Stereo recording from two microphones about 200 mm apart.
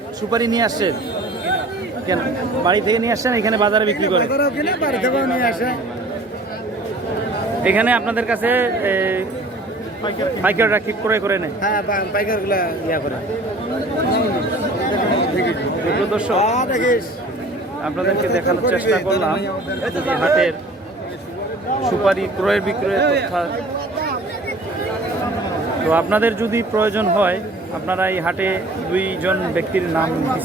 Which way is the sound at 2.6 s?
20° right (ahead or behind).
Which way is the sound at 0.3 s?
20° right (ahead or behind).